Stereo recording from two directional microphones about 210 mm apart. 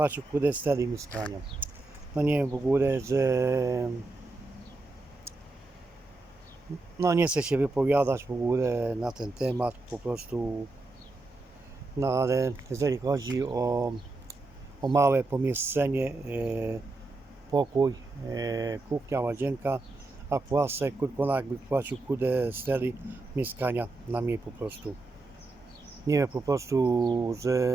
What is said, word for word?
Bачу, куди стелі mieszkania. No nie wiem w ogóle, że no nie chcę się wypowiadać w ogóle na ten temat, po prostu, no ale jeżeli chodzi o, o małe pomieszczenie, e, pokój, e, kuchnia, łazienka, a płasek, kurko, jakby płacił kudę steli mieszkania na mnie po prostu. Nie wiem, po prostu, że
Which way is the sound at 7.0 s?
10° right (ahead or behind).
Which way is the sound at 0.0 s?
10° right (ahead or behind).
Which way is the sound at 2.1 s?
10° right (ahead or behind).